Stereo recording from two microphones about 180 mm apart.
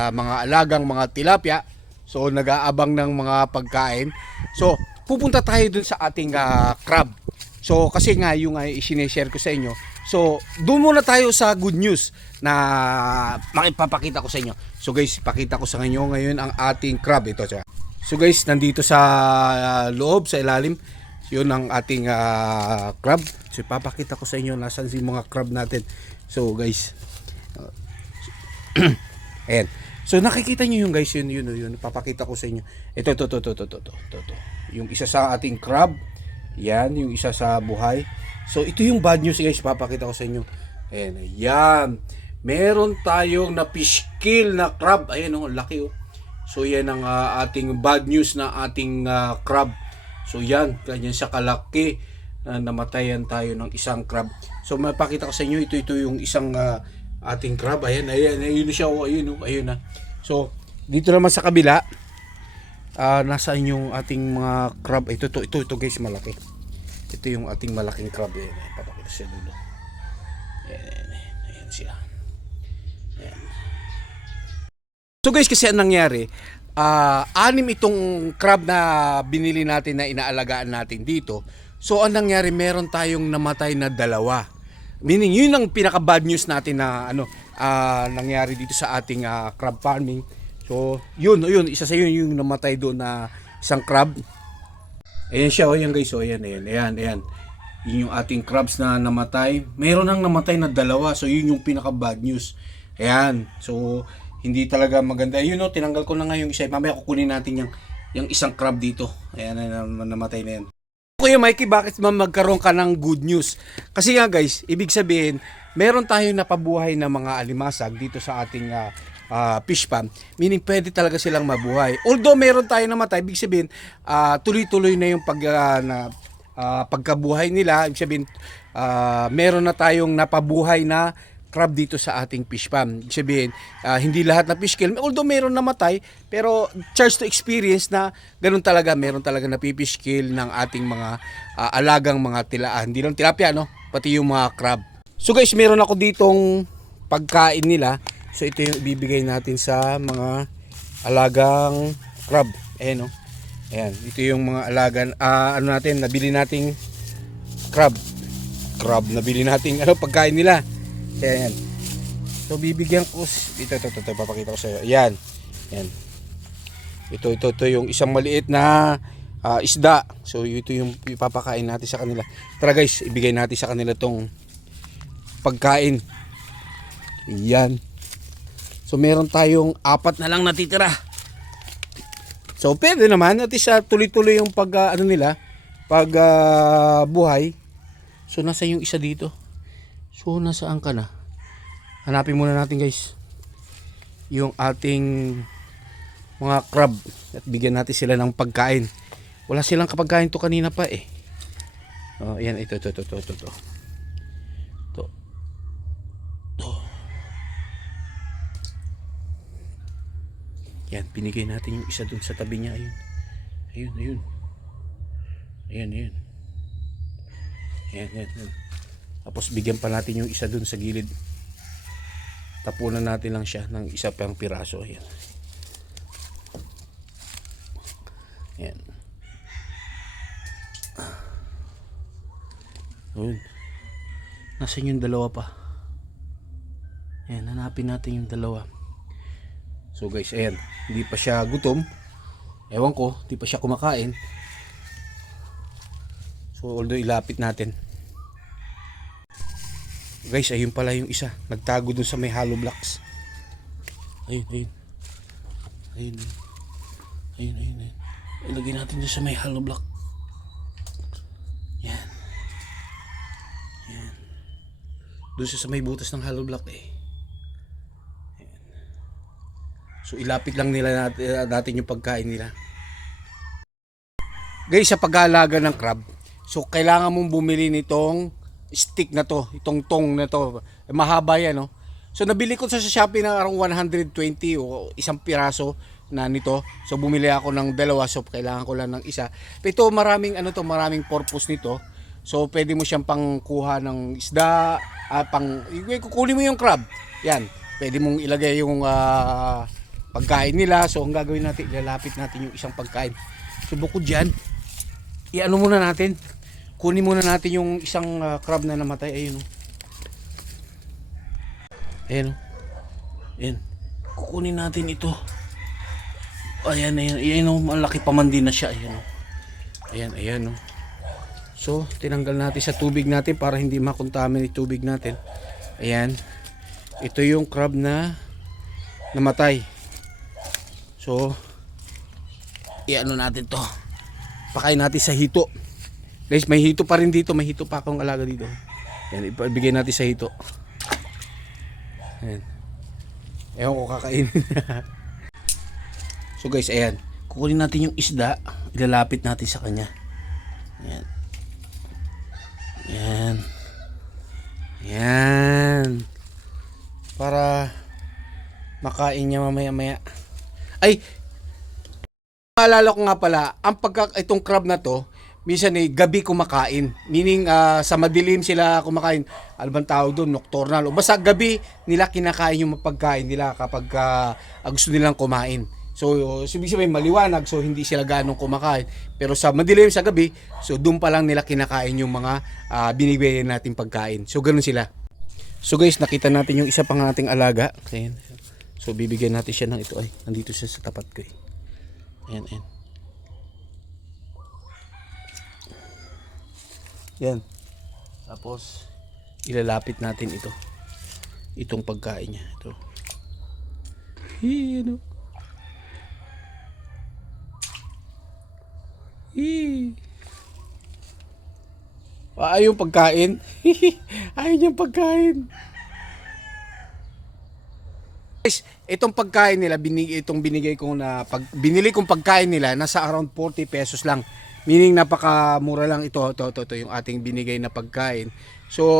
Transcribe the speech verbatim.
uh, mga alagang mga tilapia. So nag-aabang ng mga pagkain. So pupunta tayo dun sa ating uh, crab. So kasi nga yung uh, isineshare ko sa inyo. So doon muna tayo sa good news na makipapakita ko sa inyo. So guys, pakita ko sa inyo ngayon ang ating crab. Ito siya. So guys, nandito sa uh, loob, sa ilalim, yun ang ating uh, crab. So papakita ko sa inyo nasan si mga crab natin. So guys, uh, ayan. So nakikita nyo yung guys, yun, yun, yun, papakita ko sa inyo. Ito, ito, ito, ito, ito, ito, ito, ito. Yung isa sa ating crab, yan, yung isa sa buhay. So ito yung bad news guys, papakita ko sa inyo. Ayan, ayan. Meron tayong na fish kill na crab. Ayan oh, laki oh. So yan ang uh, ating bad news na ating uh, crab. So yan, ganyan siya kalaki. Uh, namatayan tayo ng isang crab. So mapakita ko sa inyo, ito, ito yung isang... Uh, ating crab, ayan, ayan, ayun siya, oh, ayun, oh, ayun na. So, dito naman sa kabila, uh, nasa yung ating mga crab, ito, ito, ito, ito guys, malaki. Ito yung ating malaking crab, ayan, ayan, papakita siya dulo. Ayan, ayan, ayan, ayan siya. Ayan. So guys, kasi ang nangyari, uh, anim itong crab na binili natin na inaalagaan natin dito. So, ang nangyari, meron tayong namatay na dalawa. Meaning, yun ang pinaka-bad news natin na ano uh, nangyari dito sa ating uh, crab farming. So, yun, yun, isa sa yun yung namatay doon na isang crab. Ayan siya, oh, ayan guys, oh, ayan, ayan, ayan, ayan. Yun yung ating crabs na namatay. Mayroon nang namatay na dalawa, so yun yung pinaka-bad news. Ayan, so hindi talaga maganda. Yun, oh, tinanggal ko na nga yung isa. Mamaya kukunin natin yung, yung isang crab dito. Ayan, ayan, namatay na yan. Kuya Mikey, bakit magkaroon ka ng good news? Kasi nga guys, ibig sabihin, meron tayong napabuhay na mga alimasag dito sa ating uh, uh, fish farm. Meaning, pwede talaga silang mabuhay. Although meron tayong namatay, ibig sabihin, uh, tuloy-tuloy na yung pag, uh, na, uh, pagkabuhay nila. Ibig sabihin, uh, meron na tayong napabuhay na crab dito sa ating fish farm. Ibig sabihin, uh, hindi lahat na fish kill. Although meron namatay, pero charge to experience na ganun talaga, meron talaga na fish kill ng ating mga uh, alagang mga tilaan. Hindi lang tilapia, no? Pati yung mga crab. So guys, meron ako ditong pagkain nila. So ito yung ibibigay natin sa mga alagang crab. Ayan, no? Ayan, ito yung mga alagang, uh, ano natin, nabili nating crab. Crab, nabili nating ano, pagkain nila. Ayan. So bibigyan ko ito, ito, ito, ito papakita ko sa iyo. Ayan. Ayan. Ito, ito, ito yung isang maliit na uh, isda. So ito yung ipapakain natin sa kanila. Tara guys, ibigay natin sa kanila tong pagkain. Ayan. So meron tayong apat na lang natitira. So pwede naman at isa tuloy-tuloy yung pag uh, ano nila, pag uh, buhay. So nasa yung isa dito. So, nasaan ka na? Hanapin muna natin guys yung ating mga crab at bigyan natin sila ng pagkain. Wala silang kapagkain to kanina pa eh. Oh, ayan, ito, ito, ito, ito, ito. Ito. Ito. Yan, binigay natin yung isa dun sa tabi niya. Ayun, ayun, ayun. Ayan, ayan. Ayan, ayan, ayan. Tapos bigyan pa natin yung isa dun sa gilid. Tapunan natin lang siya ng isa pang piraso. Ayan. Ayan. Ayun. Nasaan yung dalawa pa? Ayan, hanapin natin yung dalawa. So guys, ayan, hindi pa siya gutom. Ewan ko, hindi pa siya kumakain. So although ilapit natin. Guys, ayun pala yung isa. Nagtago dun sa may hollow blocks. Ayun, ayun. Ayun. Ayun, ayun, ayun. Ilagay natin dun sa may hollow block. Yan. Yan. Dun sa may butas ng hollow block eh. So ilapit lang nila natin, natin yung pagkain nila. Guys, sa pag-aalaga ng crab, so kailangan mong bumili nitong stick na to, itong tong na to. Eh, mahaba yan, no? So nabili ko sa Shopee ng around one hundred twenty o isang piraso na nito. So bumili ako ng dalawa, so kailangan ko lang ng isa. Pero ito maraming ano to, maraming purpose nito. So pwede mo siyang pangkuha ng isda, uh, pang kukunin mo yung crab. Yan, pwede mong ilagay yung uh, pagkain nila. So ang gagawin natin, ilalapit natin yung isang pagkain. So bukod dyan, i-ano muna natin, kunin muna natin yung isang uh, crab na namatay. Ayun o, ayun o, ayun, kukunin natin ito. Ayan, ayan, ayan o, malaki pa man din na siya. Ayan o, ayan, ayan o. So tinanggal natin sa tubig natin para hindi makontaminate tubig natin. Ayan, ito yung crab na namatay. So, i-ano natin to. Pakain natin sa hito. Guys, may hito pa rin dito. May hito pa akong alaga dito. Yan, ibigay natin sa hito. Ayan. Ewan ko kakainin. So guys, ayan. Kukunin natin yung isda. Ilalapit natin sa kanya. Ayan. Ayan. Ayan. Para makain niya mamaya maya. Ay, maalala ko nga pala, ang pagka itong crab na to, minsan eh gabi kumakain. Meaning uh, sa madilim sila kumakain. Ano bang tawag doon? Nocturnal. O basta gabi nila kinakain yung mapagkain nila kapag uh, gusto nilang kumain. So, sabi sabihin maliwanag, so hindi sila ganong kumakain. Pero sa madilim sa gabi, so doon pa lang nila kinakain yung mga uh, binibigyan natin pagkain. So, ganun sila. So guys, nakita natin yung isa pang ating alaga. Ayan. So bibigyan natin siya ng ito. Ay, nandito siya sa tapat ko eh. Ayan, ayan. Yan. Tapos ilalapit natin ito. Itong pagkain niya. Ito. Hii, ano? Hii. Ayaw yung pagkain. Ayaw niyang pagkain. Guys, itong pagkain nila, binig, itong binigay ko na, pag, binili kong pagkain nila, nasa around forty pesos lang. Meaning napakamura lang ito, ito, ito, ito yung ating binigay na pagkain. So,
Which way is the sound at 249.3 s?
55° left (ahead or behind).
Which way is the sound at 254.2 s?
30° right (ahead or behind).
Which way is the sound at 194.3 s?
15° right (ahead or behind).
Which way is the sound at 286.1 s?
5° right (ahead or behind).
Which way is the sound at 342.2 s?
10° right (ahead or behind).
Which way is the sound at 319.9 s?
Centre (ahead or behind).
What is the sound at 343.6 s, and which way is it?
A man's voice, 25° right (ahead or behind).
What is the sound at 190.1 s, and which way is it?
Speech, 25° right (ahead or behind).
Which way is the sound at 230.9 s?
10° right (ahead or behind).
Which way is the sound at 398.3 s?
10° right (ahead or behind).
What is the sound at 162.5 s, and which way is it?
Speech, 15° right (ahead or behind).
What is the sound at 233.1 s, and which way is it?
Speech, 15° right (ahead or behind).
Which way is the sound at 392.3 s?
Centre (ahead or behind).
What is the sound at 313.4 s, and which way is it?
Speech, 10° left (ahead or behind).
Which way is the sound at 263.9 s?
15° right (ahead or behind).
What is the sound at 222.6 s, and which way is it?
Speech, 10° right (ahead or behind).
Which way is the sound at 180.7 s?
20° right (ahead or behind).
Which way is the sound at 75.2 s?
Centre (ahead or behind).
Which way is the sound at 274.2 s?
Centre (ahead or behind).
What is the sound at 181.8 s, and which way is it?
Crumpling, 50° right (ahead or behind).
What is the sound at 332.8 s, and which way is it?
Speech, 20° left (ahead or behind).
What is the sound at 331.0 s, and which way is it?
Speech, 5° left (ahead or behind).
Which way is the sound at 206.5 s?
Centre (ahead or behind).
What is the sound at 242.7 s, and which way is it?
Speech, 25° right (ahead or behind).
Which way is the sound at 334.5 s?
20° left (ahead or behind).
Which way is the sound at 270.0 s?
Centre (ahead or behind).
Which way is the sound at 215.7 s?
5° right (ahead or behind).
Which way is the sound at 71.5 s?
Centre (ahead or behind).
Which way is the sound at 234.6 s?
5° right (ahead or behind).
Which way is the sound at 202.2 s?
10° left (ahead or behind).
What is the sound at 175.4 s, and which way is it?
Speech, centre (ahead or behind).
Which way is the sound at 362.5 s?
Centre (ahead or behind).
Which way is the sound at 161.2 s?
15° right (ahead or behind).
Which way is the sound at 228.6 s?
15° right (ahead or behind).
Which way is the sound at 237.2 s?
10° right (ahead or behind).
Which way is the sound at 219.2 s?
10° left (ahead or behind).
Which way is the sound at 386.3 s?
10° left (ahead or behind).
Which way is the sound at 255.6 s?
20° right (ahead or behind).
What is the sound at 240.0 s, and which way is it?
Speech, 10° right (ahead or behind).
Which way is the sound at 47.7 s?
5° right (ahead or behind).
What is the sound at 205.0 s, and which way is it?
Speech, 5° left (ahead or behind).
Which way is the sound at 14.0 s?
5° right (ahead or behind).